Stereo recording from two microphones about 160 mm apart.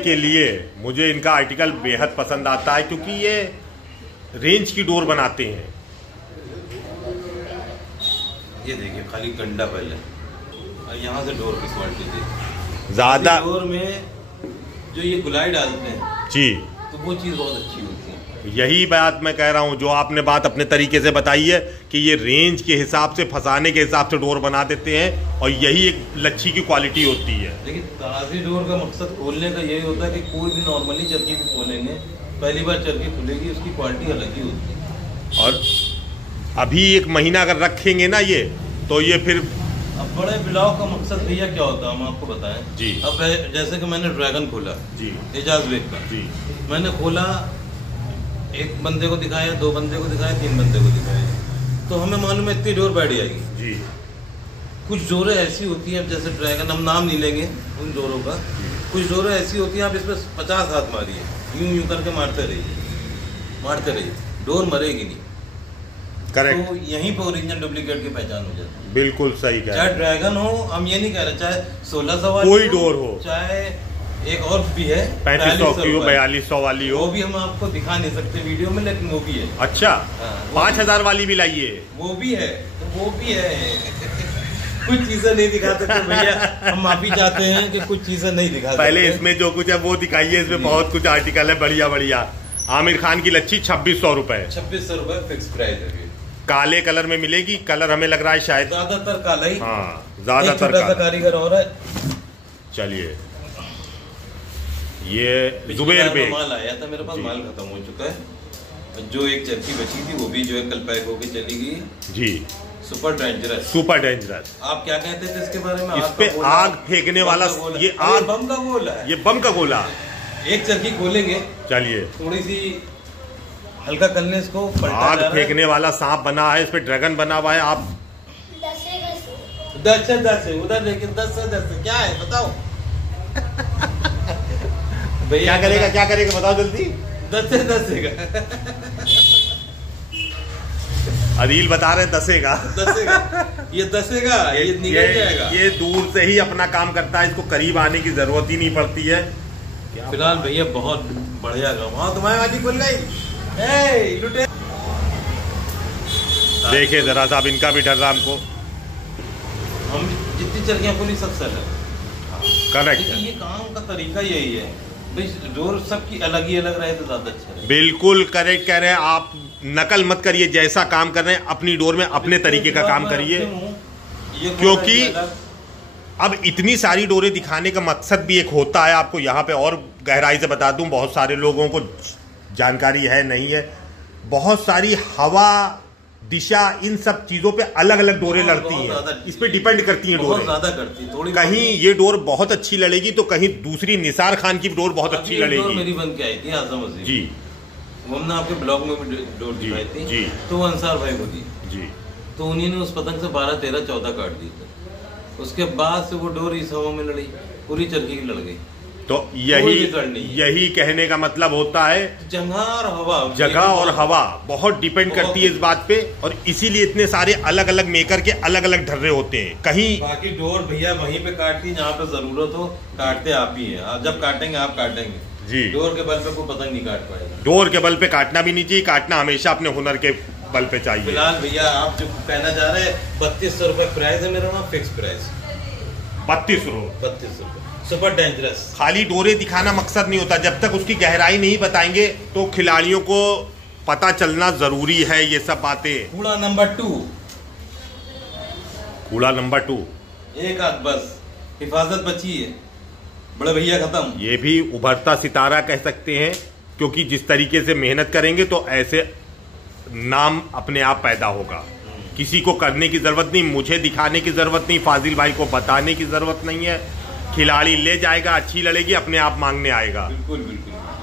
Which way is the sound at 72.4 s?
15° left (ahead or behind).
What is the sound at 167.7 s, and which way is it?
A man's voice, 5° left (ahead or behind).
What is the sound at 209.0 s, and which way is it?
A man's voice, 10° left (ahead or behind).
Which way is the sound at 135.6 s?
Centre (ahead or behind).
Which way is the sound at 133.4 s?
10° left (ahead or behind).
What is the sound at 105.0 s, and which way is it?
A man's voice, 10° left (ahead or behind).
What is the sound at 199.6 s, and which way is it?
A man's voice, 10° left (ahead or behind).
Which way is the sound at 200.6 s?
Centre (ahead or behind).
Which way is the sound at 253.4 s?
Centre (ahead or behind).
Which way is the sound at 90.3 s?
10° left (ahead or behind).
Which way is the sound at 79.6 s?
10° left (ahead or behind).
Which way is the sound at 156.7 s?
Centre (ahead or behind).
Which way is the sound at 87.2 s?
35° right (ahead or behind).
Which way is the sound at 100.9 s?
25° right (ahead or behind).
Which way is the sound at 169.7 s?
5° left (ahead or behind).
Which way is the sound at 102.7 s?
10° left (ahead or behind).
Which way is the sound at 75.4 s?
5° left (ahead or behind).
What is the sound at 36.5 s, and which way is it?
A man's voice, 5° right (ahead or behind).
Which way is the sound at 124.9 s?
10° left (ahead or behind).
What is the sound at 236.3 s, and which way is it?
A man's voice, 10° left (ahead or behind).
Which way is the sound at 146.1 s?
15° left (ahead or behind).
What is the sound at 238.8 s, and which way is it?
A man's voice, centre (ahead or behind).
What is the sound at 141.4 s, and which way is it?
A man's voice, 10° left (ahead or behind).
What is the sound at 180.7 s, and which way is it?
A man's voice, 5° right (ahead or behind).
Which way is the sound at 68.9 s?
25° left (ahead or behind).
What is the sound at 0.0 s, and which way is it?
A man's voice, 15° left (ahead or behind).